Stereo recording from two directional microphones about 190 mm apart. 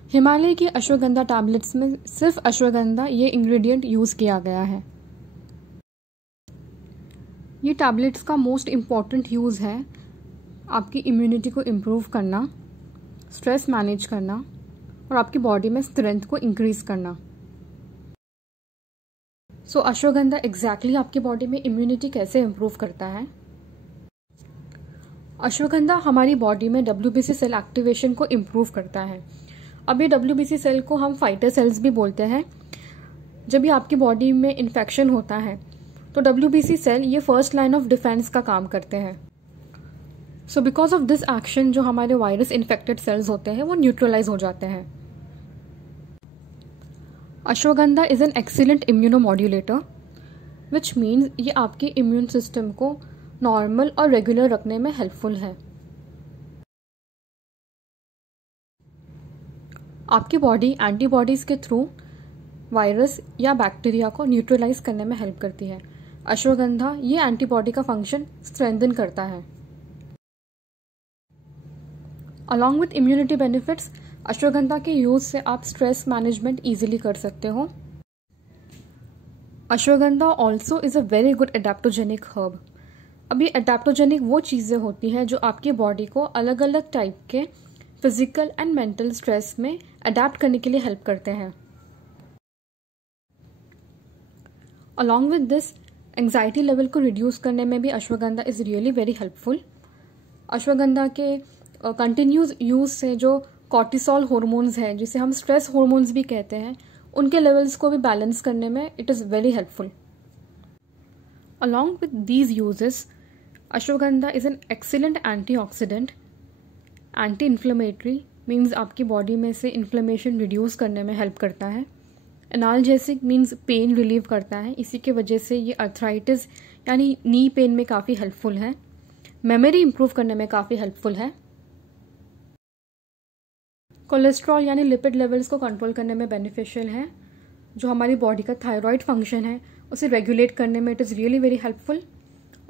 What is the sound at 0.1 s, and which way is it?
A woman's voice, 30° right (ahead or behind).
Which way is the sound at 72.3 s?
20° right (ahead or behind).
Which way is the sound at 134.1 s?
35° right (ahead or behind).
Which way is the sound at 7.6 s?
5° right (ahead or behind).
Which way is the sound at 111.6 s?
40° right (ahead or behind).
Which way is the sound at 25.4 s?
30° right (ahead or behind).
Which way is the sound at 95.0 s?
35° right (ahead or behind).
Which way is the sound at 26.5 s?
30° right (ahead or behind).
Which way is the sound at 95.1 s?
35° right (ahead or behind).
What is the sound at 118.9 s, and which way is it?
A woman's voice, 45° right (ahead or behind).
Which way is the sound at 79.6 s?
40° right (ahead or behind).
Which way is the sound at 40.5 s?
30° right (ahead or behind).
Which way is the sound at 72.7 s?
10° right (ahead or behind).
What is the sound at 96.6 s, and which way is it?
A woman's voice, 25° right (ahead or behind).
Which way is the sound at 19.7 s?
25° right (ahead or behind).